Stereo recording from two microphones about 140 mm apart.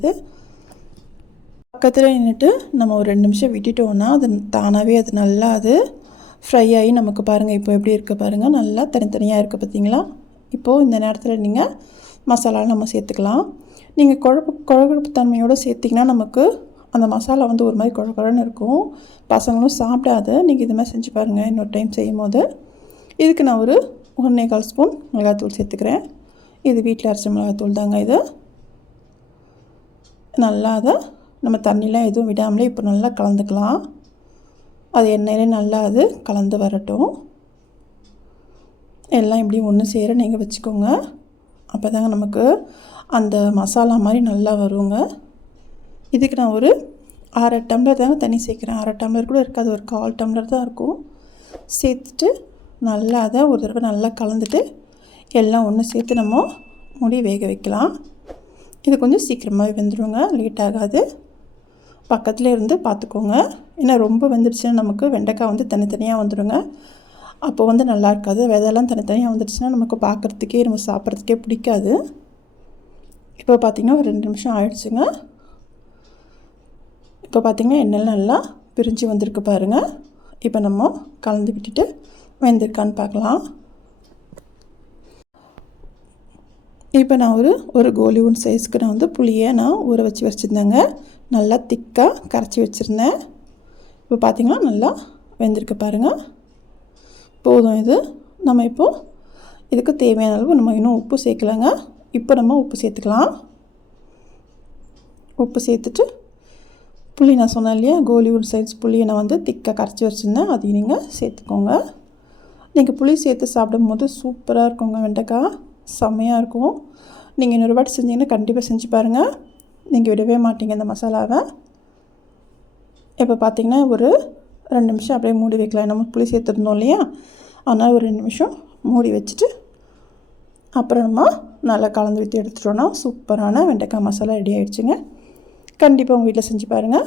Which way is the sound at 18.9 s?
45° left (ahead or behind).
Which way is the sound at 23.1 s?
40° left (ahead or behind).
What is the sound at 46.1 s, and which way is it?
A woman's voice, 50° left (ahead or behind).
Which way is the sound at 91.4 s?
45° left (ahead or behind).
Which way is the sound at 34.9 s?
40° left (ahead or behind).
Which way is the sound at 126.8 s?
45° left (ahead or behind).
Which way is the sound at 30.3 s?
40° left (ahead or behind).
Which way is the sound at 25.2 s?
45° left (ahead or behind).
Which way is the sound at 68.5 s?
40° left (ahead or behind).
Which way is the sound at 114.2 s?
30° left (ahead or behind).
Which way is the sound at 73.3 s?
40° left (ahead or behind).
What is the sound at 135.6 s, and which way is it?
A woman's voice, 45° left (ahead or behind).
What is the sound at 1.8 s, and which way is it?
A woman's voice, 65° left (ahead or behind).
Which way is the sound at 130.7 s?
25° left (ahead or behind).